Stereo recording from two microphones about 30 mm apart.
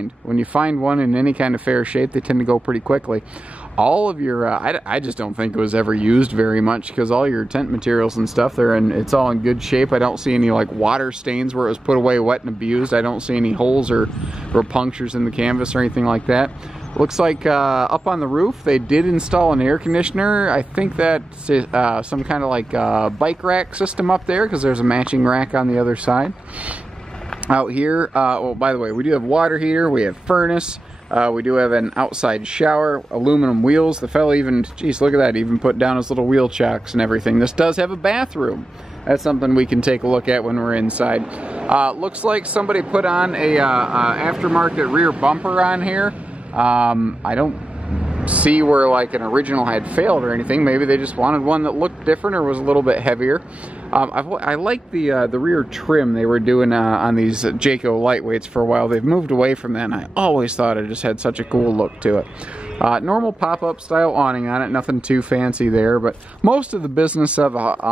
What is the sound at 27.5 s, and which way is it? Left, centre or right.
Speech, right.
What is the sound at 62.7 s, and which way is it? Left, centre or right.
Speech, right.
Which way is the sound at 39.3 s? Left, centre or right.
Right.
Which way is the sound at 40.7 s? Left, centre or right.
Right.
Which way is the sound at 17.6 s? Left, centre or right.
Centre.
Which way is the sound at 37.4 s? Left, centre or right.
Right.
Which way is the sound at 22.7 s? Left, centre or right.
Right.